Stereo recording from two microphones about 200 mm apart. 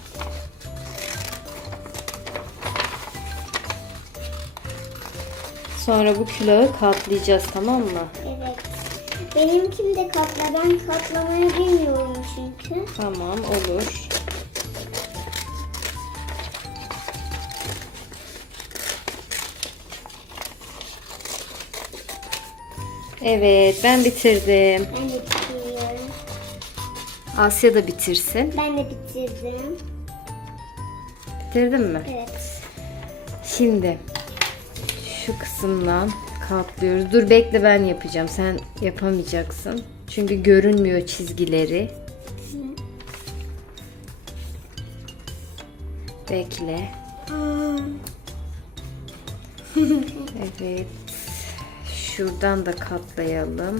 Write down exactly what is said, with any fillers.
Sonra bu külahı katlayacağız, tamam mı? Evet. Benimkini de katla. Ben katlamayı bilmiyorum çünkü. Tamam, olur. Evet, ben bitirdim. Ben de bitiriyorum. Asya da bitirsin. Ben de bitirdim. Bitirdin mi? Evet. Şimdi şu kısımdan katlıyoruz. Dur bekle, ben yapacağım. Sen yapamayacaksın. Çünkü görünmüyor çizgileri. Hı. Bekle. Evet. Şuradan da katlayalım.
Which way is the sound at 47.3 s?
20° left (ahead or behind).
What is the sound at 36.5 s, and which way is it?
Speech, 55° left (ahead or behind).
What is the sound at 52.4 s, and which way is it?
Speech, 55° left (ahead or behind).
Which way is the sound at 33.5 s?
55° left (ahead or behind).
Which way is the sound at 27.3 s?
55° left (ahead or behind).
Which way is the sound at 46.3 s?
45° left (ahead or behind).